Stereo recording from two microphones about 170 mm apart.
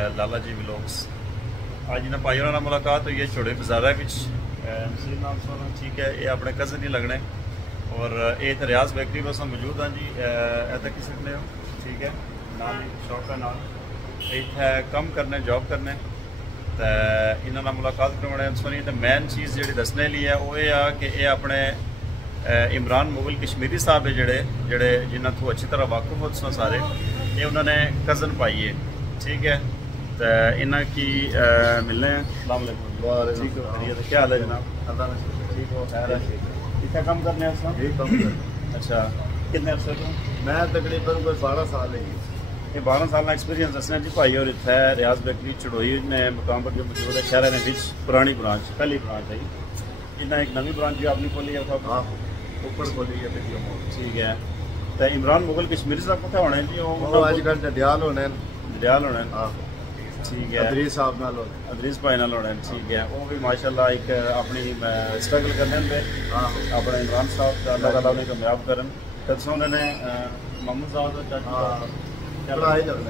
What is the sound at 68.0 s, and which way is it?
Speech, 20° left (ahead or behind).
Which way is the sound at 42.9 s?
15° left (ahead or behind).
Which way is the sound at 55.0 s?
20° left (ahead or behind).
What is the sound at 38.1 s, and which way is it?
Speech, 10° left (ahead or behind).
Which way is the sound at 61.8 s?
20° left (ahead or behind).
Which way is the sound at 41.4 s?
5° right (ahead or behind).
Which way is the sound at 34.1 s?
20° left (ahead or behind).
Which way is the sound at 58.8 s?
20° left (ahead or behind).